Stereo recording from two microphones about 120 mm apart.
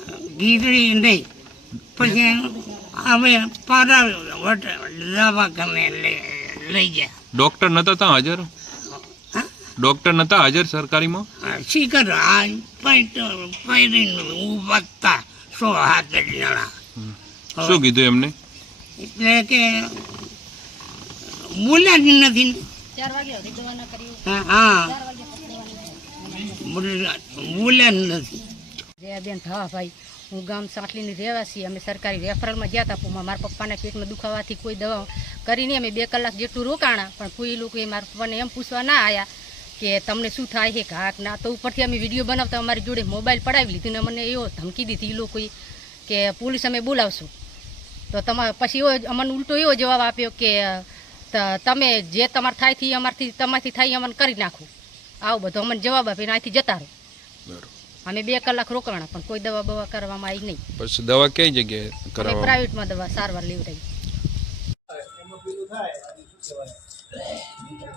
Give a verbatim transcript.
Degree नहीं પછી હવે પારા દવાખાને લઈ ગયા. ડોક્ટર નતા તા હાજર? ડોક્ટર નતા હાજર સરકારીમાં? શીખર આ પાઈટ પાયરીને ઉભા સો હાથ જણા. શું કીધું એમને? એટલે કે બોલ્યા જ નથી. હા બોલ્યા જ નથી. જયાબેન ઠાવાભાઈ, હું ગામ સાંટલીની રહેવાસી. અમે સરકારી રેફરલમાં ગયા હતા. પણ મારા પપ્પાના પેટમાં દુખાવાથી કોઈ દવા કરીને અમે બે કલાક જેટલું રોકાણા, પણ કોઈ લોકોએ મારા પપ્પાને એમ પૂછવા ના આવ્યા કે તમને શું થાય છે ઘાક ના. તો ઉપરથી અમે વિડીયો બનાવતા અમારી જોડે મોબાઈલ પડાવી લીધી ને મને એવો ધમકી દીધી એ લોકોએ કે પોલીસ અમે બોલાવશું. તો તમારે પછી એવો અમને ઉલટો એવો જવાબ આપ્યો કે તમે જે તમારે થાય થી અમારથી તમારથી થાય અમને કરી નાખો. આવો બધો અમને જવાબ આપીને અહીંથી જતા રહો. અમે બે કલાક રોકાણા પણ કોઈ દવા બવા કરવામાં આવી નહીં. પછી દવા કઈ જગ્યાએ કરાવવા? પ્રાઇવેટમાં દવા સારવાર લેવડાવી.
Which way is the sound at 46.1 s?
30° left (ahead or behind).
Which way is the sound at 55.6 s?
20° left (ahead or behind).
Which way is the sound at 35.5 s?
30° left (ahead or behind).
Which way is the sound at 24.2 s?
5° left (ahead or behind).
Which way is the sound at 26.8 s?
5° left (ahead or behind).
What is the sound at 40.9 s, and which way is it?
Speech, 10° left (ahead or behind).